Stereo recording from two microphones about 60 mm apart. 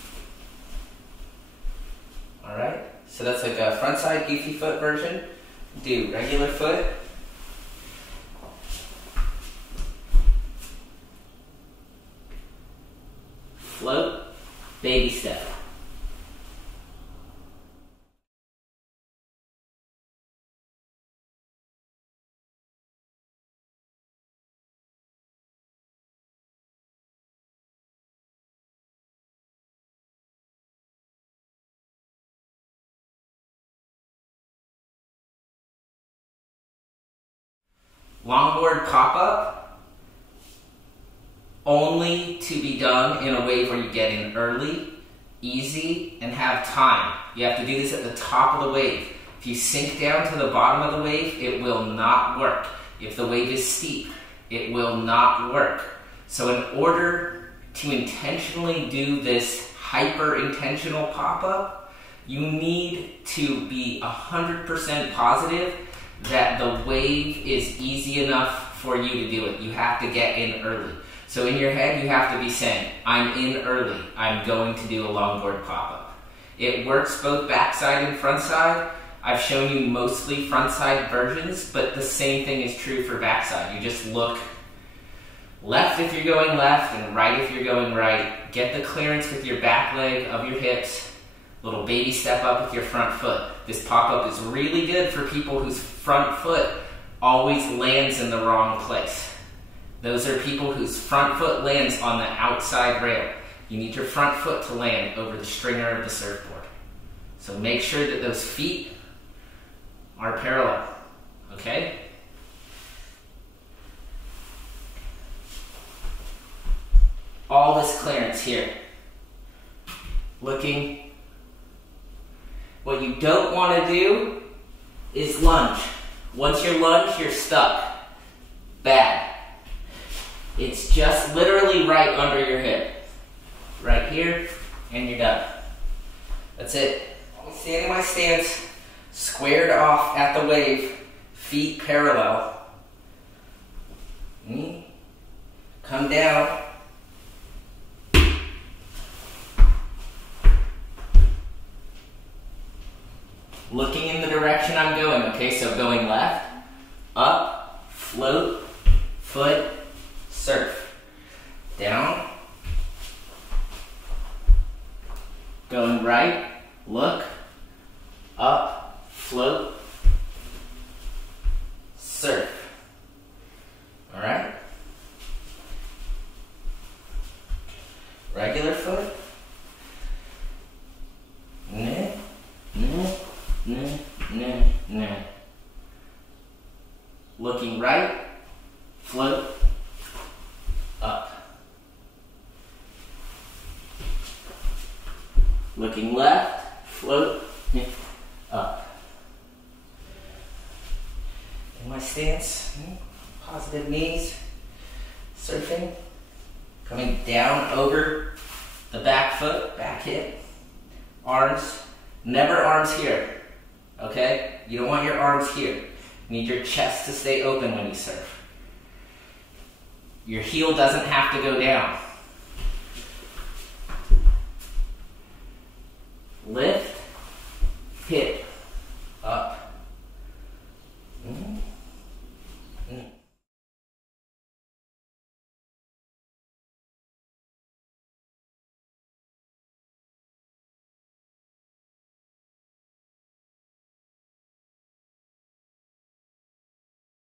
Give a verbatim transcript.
Alright, so that's like a front side goofy foot version. Do regular foot. Float, baby step. Longboard pop-up, only to be done in a wave where you get in early, easy, and have time. You have to do this at the top of the wave. If you sink down to the bottom of the wave, it will not work. If the wave is steep, it will not work. So in order to intentionally do this hyper-intentional pop-up, you need to be one hundred percent positive that the wave is easy enough for you to do it. You have to get in early. So in your head, you have to be saying, I'm in early. I'm going to do a longboard pop-up. It works both backside and front side. I've shown you mostly front side versions, but the same thing is true for backside. You just look left if you're going left and right if you're going right. Get the clearance with your back leg of your hips. Little baby step up with your front foot. This pop-up is really good for people whose front foot always lands in the wrong place. Those are people whose front foot lands on the outside rail. You need your front foot to land over the stringer of the surfboard. So make sure that those feet are parallel, okay? All this clearance here. Looking. What you don't want to do is lunge. Once you're lunged, you're stuck. Bad. It's just literally right under your hip. Right here, and you're done. That's it. I'll stand in my stance, squared off at the wave, feet parallel. Come down. Looking in the direction I'm going, okay? So going left, up, float, foot, surf. Down. Going right, look, up, float, surf. All right? Regular foot. Nah, nah. Nah, nah, nah. Looking right, float, up. Looking left, float, up. In my stance, positive knees, surfing, coming down over the back foot, back hip, arms, never arms here. Okay? You don't want your arms here. You need your chest to stay open when you surf. Your heel doesn't have to go down. Lift, hip, up. Mm-hmm. Mm-hmm.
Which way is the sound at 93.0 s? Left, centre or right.
Centre.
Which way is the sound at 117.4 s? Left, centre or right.
Centre.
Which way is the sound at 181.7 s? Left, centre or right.
Centre.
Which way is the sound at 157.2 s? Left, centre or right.
Centre.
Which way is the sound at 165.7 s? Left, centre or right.
Centre.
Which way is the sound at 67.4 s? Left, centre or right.
Centre.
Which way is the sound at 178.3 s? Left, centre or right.
Centre.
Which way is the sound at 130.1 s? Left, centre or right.
Centre.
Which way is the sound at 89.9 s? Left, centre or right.
Centre.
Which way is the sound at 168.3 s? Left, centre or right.
Centre.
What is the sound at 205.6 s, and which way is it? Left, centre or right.
Speech, centre.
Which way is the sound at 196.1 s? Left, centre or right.
Centre.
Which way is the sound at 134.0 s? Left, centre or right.
Centre.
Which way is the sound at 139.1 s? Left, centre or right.
Centre.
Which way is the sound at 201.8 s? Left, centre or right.
Centre.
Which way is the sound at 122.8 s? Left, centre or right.
Centre.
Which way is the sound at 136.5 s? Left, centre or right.
Centre.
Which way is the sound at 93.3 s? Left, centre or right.
Centre.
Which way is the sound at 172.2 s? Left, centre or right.
Centre.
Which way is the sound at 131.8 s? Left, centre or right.
Centre.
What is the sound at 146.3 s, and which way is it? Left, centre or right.
Speech, centre.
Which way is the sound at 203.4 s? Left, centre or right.
Centre.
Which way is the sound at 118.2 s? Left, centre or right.
Centre.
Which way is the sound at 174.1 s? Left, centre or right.
Centre.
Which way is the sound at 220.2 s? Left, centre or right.
Centre.